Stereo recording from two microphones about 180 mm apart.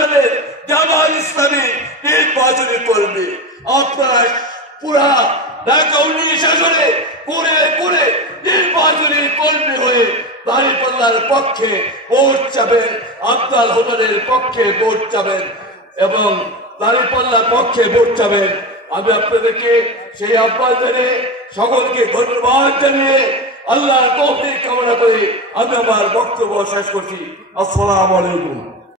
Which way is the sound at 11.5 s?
25° left (ahead or behind).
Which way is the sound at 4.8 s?
20° left (ahead or behind).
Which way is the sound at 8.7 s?
20° left (ahead or behind).